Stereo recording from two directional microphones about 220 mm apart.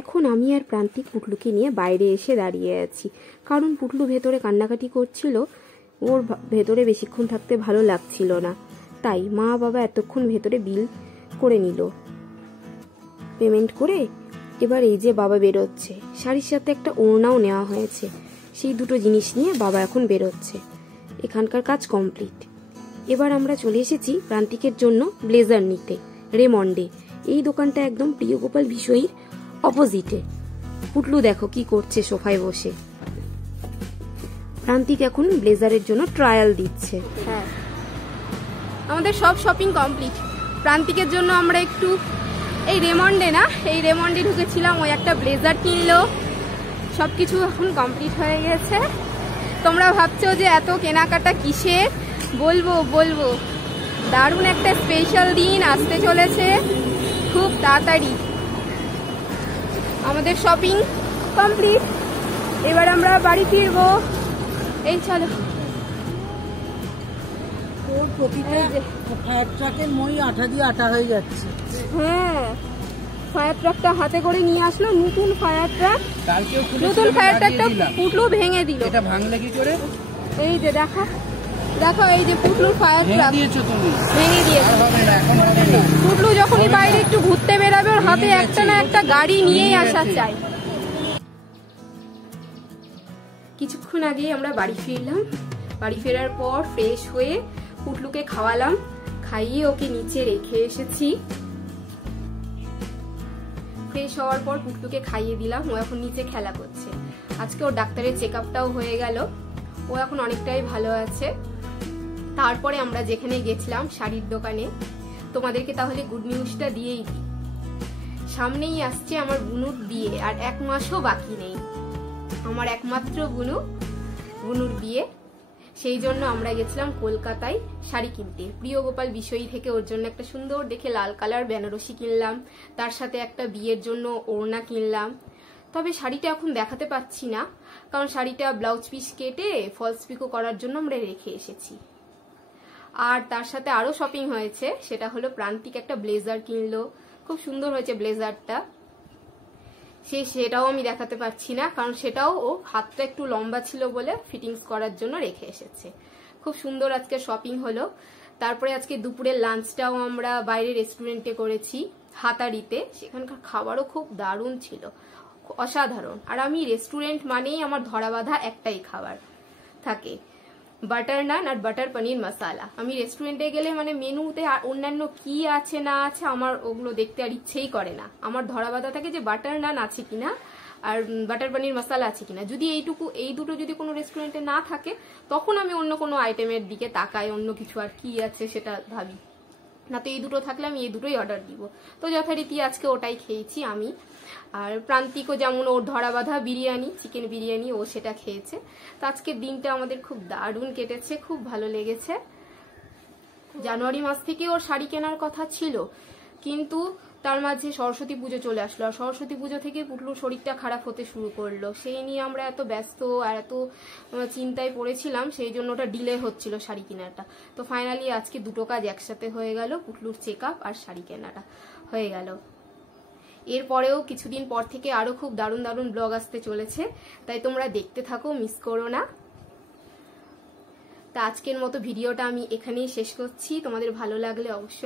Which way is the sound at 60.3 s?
Centre (ahead or behind).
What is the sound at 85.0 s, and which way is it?
Speech, 45° right (ahead or behind).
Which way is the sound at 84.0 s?
5° right (ahead or behind).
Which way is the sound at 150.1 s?
5° right (ahead or behind).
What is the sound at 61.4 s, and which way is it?
Speech, 10° left (ahead or behind).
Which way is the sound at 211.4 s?
5° right (ahead or behind).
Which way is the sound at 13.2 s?
5° left (ahead or behind).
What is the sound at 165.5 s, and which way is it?
A woman's voice, 5° right (ahead or behind).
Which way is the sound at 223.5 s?
5° right (ahead or behind).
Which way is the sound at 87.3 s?
5° right (ahead or behind).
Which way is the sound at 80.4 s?
10° left (ahead or behind).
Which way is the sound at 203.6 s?
5° right (ahead or behind).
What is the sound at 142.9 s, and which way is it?
A woman's voice, 5° right (ahead or behind).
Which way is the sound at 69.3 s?
25° right (ahead or behind).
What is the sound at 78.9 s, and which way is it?
Speech, 45° right (ahead or behind).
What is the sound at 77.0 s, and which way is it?
Speech, 5° left (ahead or behind).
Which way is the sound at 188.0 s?
5° right (ahead or behind).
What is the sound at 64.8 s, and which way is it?
A woman's voice, centre (ahead or behind).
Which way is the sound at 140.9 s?
5° right (ahead or behind).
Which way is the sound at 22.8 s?
Centre (ahead or behind).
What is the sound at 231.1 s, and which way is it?
A woman's voice, 5° right (ahead or behind).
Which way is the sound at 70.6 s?
15° right (ahead or behind).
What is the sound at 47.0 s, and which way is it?
A woman's voice, centre (ahead or behind).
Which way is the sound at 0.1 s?
5° left (ahead or behind).